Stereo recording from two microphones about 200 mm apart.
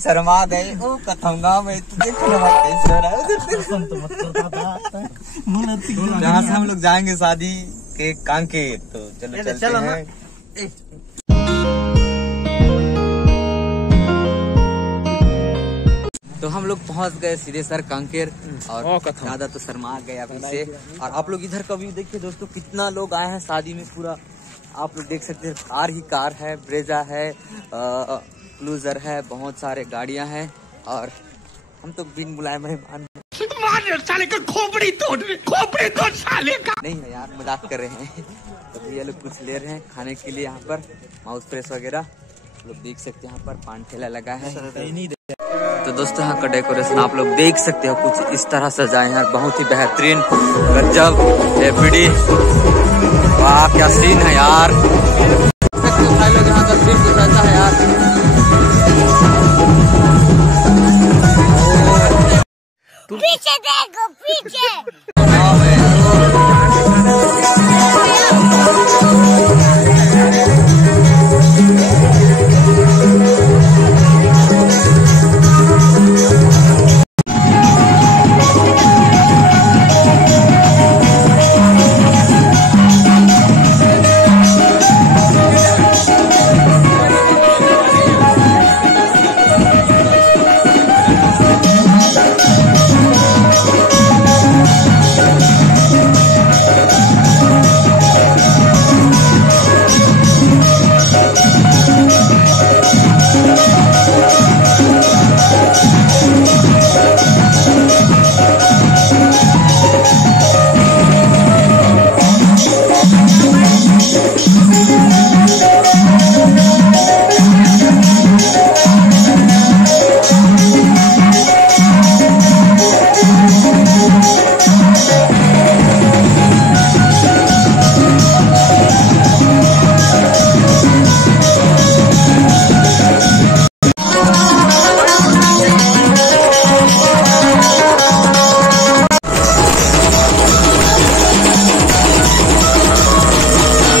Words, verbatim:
शर्मा गए ओ कथंगा में तुझे जहाँ से हम लोग जाएंगे शादी के कांके, तो चलो चलते चलो हैं। तो हम लोग पहुंच गए सीधे सर कांकेर और ज्यादा तो शर्मा गए अभी से। और आप लोग इधर कभी देखिए दोस्तों कितना लोग आए हैं शादी में, पूरा आप लोग देख सकते हैं कार ही कार है, ब्रेजा है, क्लूजर है, बहुत सारे गाड़ियां हैं। और हम तो बिन बुलाए मेहमान साले का खोपड़ी तोड़ खोपड़ी तोड़ साले का नहीं है यार, मजाक कर रहे हैं। तो भैया लोग कुछ ले रहे हैं खाने के लिए, यहाँ पर माउस प्रेस वगैरह लोग देख सकते हैं, यहाँ पर पान ठेला लगा है। तो दोस्तों यहाँ का डेकोरेशन आप लोग देख सकते हो, कुछ इस तरह सजाए हैं, बहुत ही बेहतरीन गजब एफडी। वाह क्या सीन है यार, भाई लोग यहाँ का सीन कुछ ऐसा है यार। पीछे देखो पीछे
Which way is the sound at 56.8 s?
55° right (ahead or behind).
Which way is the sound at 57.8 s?
55° right (ahead or behind).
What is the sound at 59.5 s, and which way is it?
Music, 30° left (ahead or behind).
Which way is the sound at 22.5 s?
15° left (ahead or behind).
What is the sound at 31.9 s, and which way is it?
Speech, 15° left (ahead or behind).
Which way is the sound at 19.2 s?
5° left (ahead or behind).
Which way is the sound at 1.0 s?
30° left (ahead or behind).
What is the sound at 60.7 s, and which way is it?
Music, 15° left (ahead or behind).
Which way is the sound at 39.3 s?
10° left (ahead or behind).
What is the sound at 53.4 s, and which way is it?
Speech, 15° right (ahead or behind).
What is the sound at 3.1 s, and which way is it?
Speech, 15° right (ahead or behind).